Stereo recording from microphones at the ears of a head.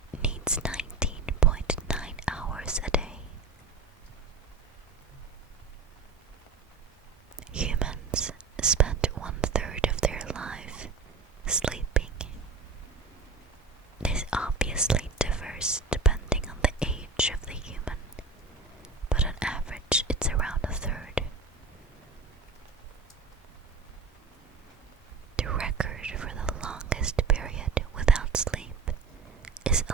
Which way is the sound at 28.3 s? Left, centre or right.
Right.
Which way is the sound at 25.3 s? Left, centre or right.
Right.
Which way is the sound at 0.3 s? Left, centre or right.
Centre.